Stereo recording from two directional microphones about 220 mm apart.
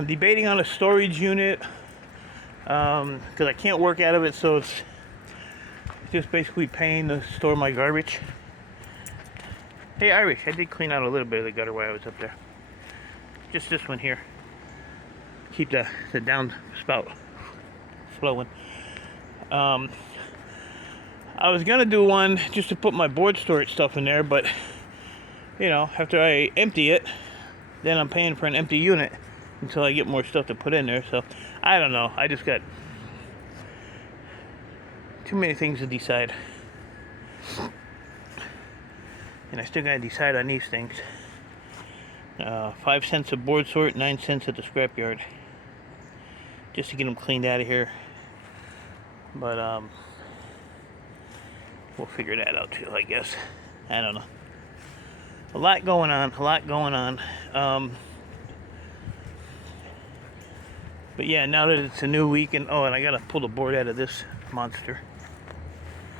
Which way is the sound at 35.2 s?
15° right (ahead or behind).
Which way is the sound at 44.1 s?
35° right (ahead or behind).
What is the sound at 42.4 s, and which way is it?
Speech, 30° right (ahead or behind).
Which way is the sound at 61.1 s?
30° right (ahead or behind).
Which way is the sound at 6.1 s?
30° right (ahead or behind).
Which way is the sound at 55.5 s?
25° right (ahead or behind).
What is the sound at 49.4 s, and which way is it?
Speech, 20° right (ahead or behind).